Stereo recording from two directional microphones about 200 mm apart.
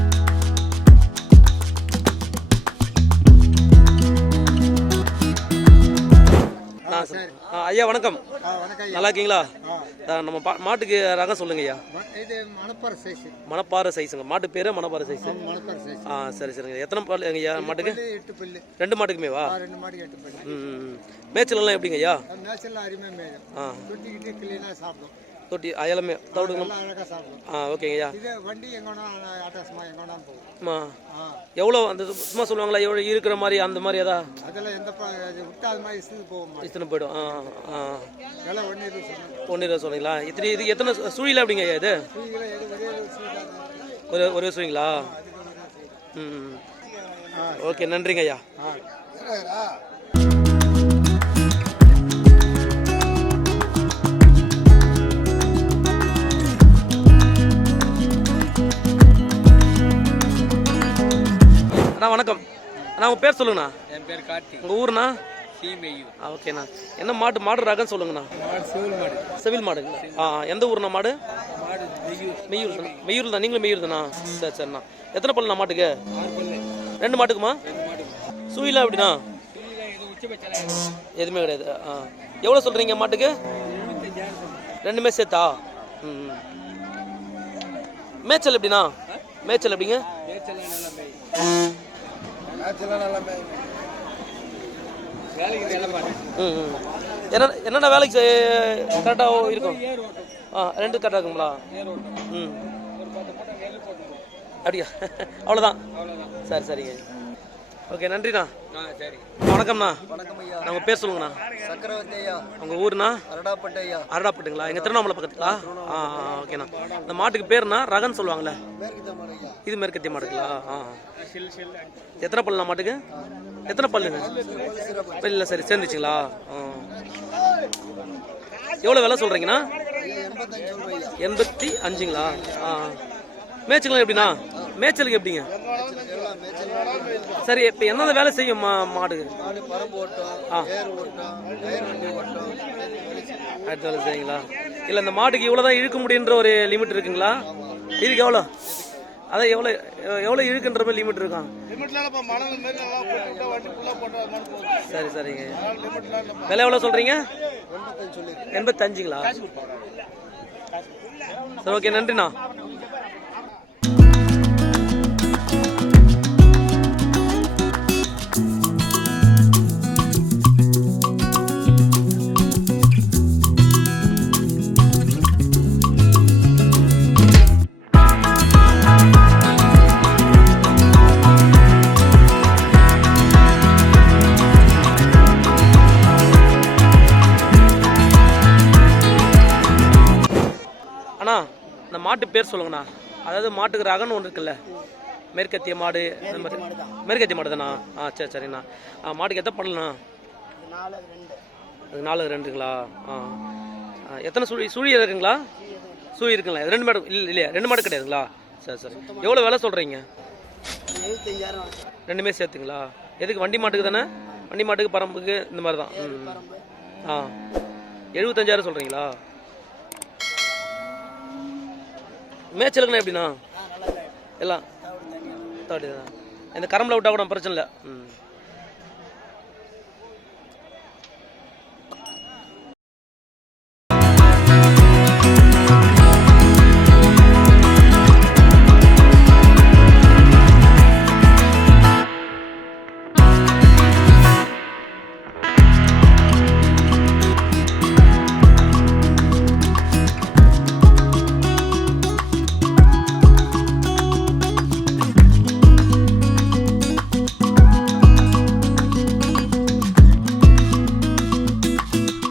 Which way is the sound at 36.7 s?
10° right (ahead or behind).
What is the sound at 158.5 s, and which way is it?
A man's voice, 15° left (ahead or behind).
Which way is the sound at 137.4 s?
5° left (ahead or behind).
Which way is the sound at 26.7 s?
55° right (ahead or behind).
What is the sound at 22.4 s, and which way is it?
Speech, 50° right (ahead or behind).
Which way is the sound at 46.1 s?
Centre (ahead or behind).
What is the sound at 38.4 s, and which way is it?
Speech, 55° right (ahead or behind).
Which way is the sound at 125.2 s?
5° left (ahead or behind).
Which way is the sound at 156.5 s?
Centre (ahead or behind).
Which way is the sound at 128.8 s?
Centre (ahead or behind).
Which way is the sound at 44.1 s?
Centre (ahead or behind).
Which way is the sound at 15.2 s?
55° right (ahead or behind).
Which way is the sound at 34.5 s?
50° right (ahead or behind).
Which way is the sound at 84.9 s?
Centre (ahead or behind).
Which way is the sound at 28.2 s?
55° right (ahead or behind).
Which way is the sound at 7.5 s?
Centre (ahead or behind).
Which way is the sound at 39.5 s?
Centre (ahead or behind).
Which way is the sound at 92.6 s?
25° right (ahead or behind).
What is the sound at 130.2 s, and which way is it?
Speech, 25° left (ahead or behind).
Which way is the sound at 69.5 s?
10° right (ahead or behind).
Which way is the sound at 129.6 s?
45° left (ahead or behind).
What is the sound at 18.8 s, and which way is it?
A man's voice, 5° right (ahead or behind).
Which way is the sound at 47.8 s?
Centre (ahead or behind).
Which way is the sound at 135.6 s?
45° left (ahead or behind).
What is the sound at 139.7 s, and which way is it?
Speech, 25° left (ahead or behind).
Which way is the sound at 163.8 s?
Centre (ahead or behind).